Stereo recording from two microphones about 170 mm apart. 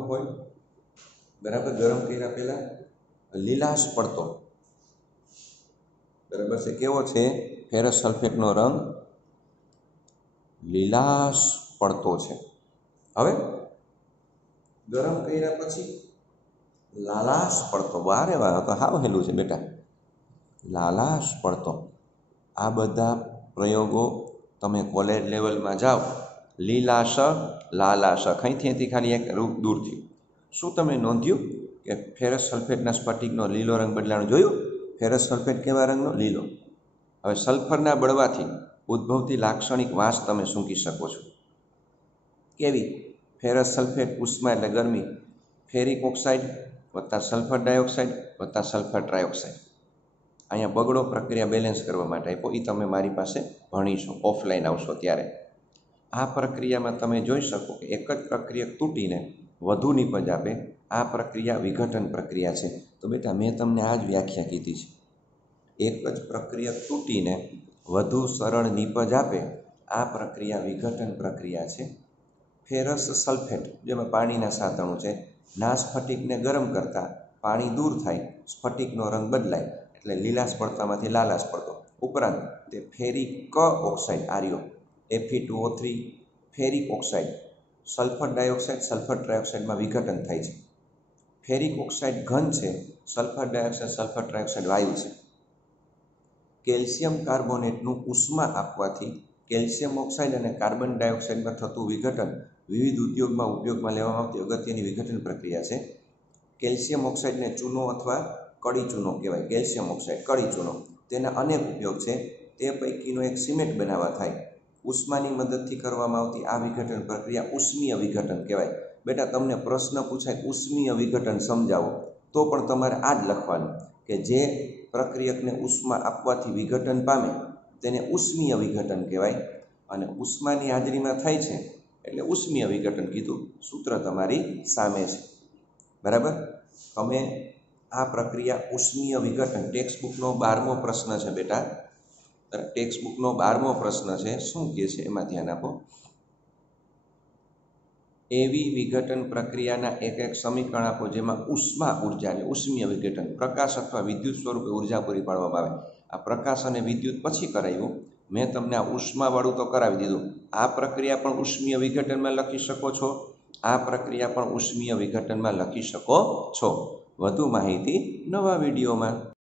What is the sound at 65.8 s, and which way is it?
Speech, 20° left (ahead or behind).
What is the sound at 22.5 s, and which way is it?
A man's voice, 25° left (ahead or behind).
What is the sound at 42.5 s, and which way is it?
A man's voice, 15° left (ahead or behind).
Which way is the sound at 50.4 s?
10° left (ahead or behind).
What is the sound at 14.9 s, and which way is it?
A man's voice, 20° left (ahead or behind).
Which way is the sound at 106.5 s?
15° left (ahead or behind).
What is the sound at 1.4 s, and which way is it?
A man's voice, 10° left (ahead or behind).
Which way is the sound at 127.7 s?
15° left (ahead or behind).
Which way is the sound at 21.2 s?
30° left (ahead or behind).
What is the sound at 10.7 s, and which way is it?
A man's voice, 30° left (ahead or behind).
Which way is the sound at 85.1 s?
15° left (ahead or behind).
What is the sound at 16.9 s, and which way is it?
A man's voice, 20° left (ahead or behind).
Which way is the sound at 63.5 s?
30° left (ahead or behind).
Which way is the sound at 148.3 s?
10° left (ahead or behind).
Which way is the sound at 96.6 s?
20° left (ahead or behind).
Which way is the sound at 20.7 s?
30° left (ahead or behind).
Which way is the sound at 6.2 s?
20° left (ahead or behind).